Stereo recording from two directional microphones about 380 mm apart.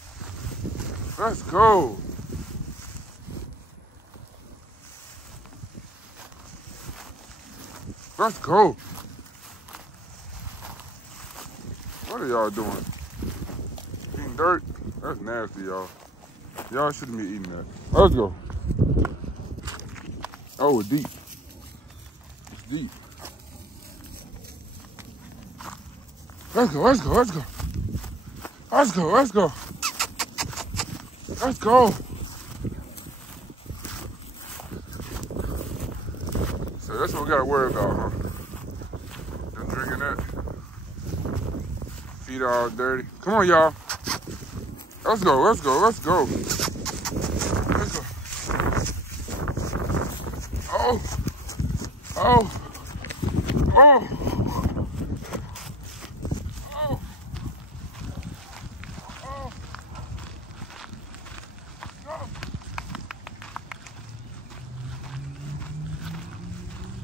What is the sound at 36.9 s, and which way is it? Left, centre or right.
Speech, centre.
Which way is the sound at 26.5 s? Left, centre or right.
Centre.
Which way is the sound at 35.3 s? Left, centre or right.
Right.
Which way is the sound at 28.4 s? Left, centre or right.
Centre.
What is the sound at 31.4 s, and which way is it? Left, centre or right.
Speech, centre.